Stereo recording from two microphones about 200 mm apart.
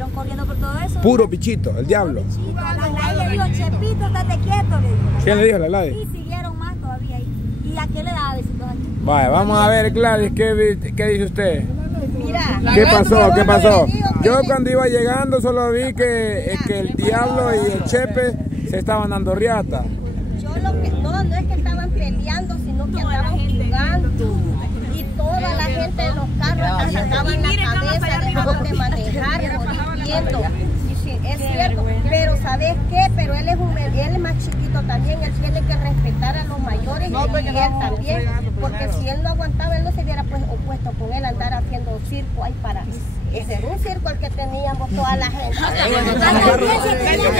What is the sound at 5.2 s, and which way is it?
Speech, 35° left (ahead or behind).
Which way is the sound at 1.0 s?
45° left (ahead or behind).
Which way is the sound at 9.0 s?
25° left (ahead or behind).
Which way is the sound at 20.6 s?
5° left (ahead or behind).